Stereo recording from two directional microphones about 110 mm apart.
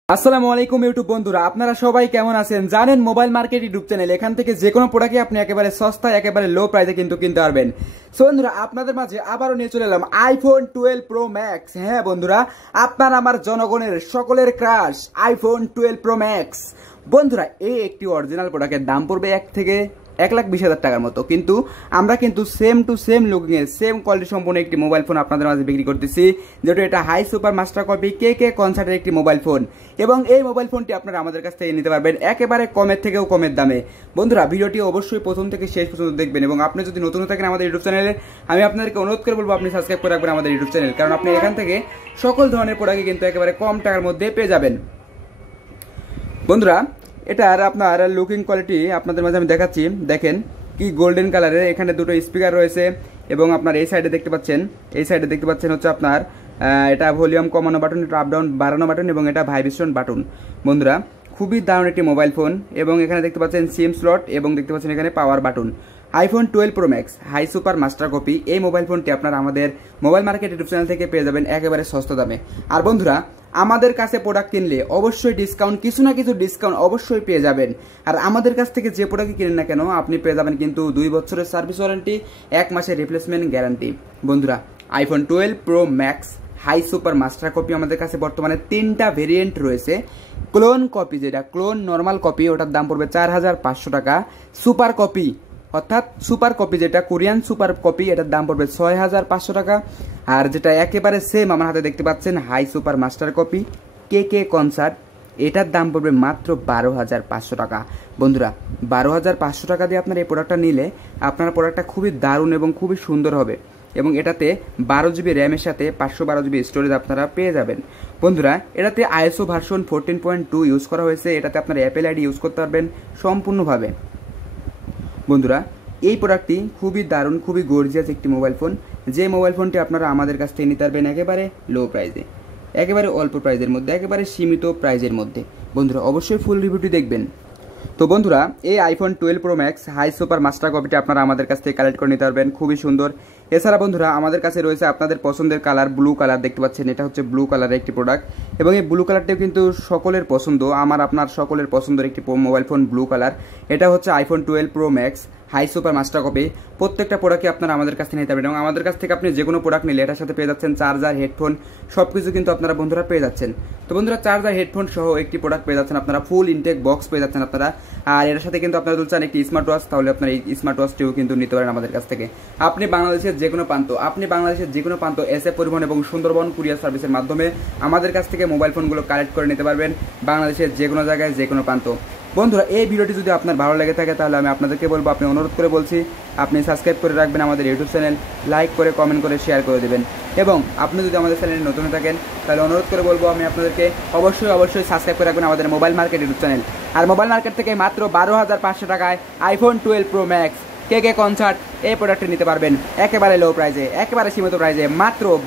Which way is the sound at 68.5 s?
25° right (ahead or behind).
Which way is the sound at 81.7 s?
55° right (ahead or behind).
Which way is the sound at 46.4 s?
5° left (ahead or behind).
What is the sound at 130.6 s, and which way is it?
Speech, 65° right (ahead or behind).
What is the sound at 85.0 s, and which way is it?
Speech, 5° right (ahead or behind).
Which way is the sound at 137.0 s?
30° right (ahead or behind).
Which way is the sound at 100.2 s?
25° right (ahead or behind).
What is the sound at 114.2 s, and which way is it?
Speech, 15° right (ahead or behind).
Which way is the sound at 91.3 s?
35° right (ahead or behind).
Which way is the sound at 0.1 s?
20° right (ahead or behind).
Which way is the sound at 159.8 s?
20° right (ahead or behind).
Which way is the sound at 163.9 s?
15° right (ahead or behind).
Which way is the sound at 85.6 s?
15° right (ahead or behind).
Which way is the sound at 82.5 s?
25° right (ahead or behind).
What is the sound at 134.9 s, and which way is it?
Speech, 50° right (ahead or behind).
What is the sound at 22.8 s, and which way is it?
Speech, 35° right (ahead or behind).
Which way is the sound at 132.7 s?
60° right (ahead or behind).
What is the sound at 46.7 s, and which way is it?
A man's voice, 20° right (ahead or behind).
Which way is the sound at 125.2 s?
30° right (ahead or behind).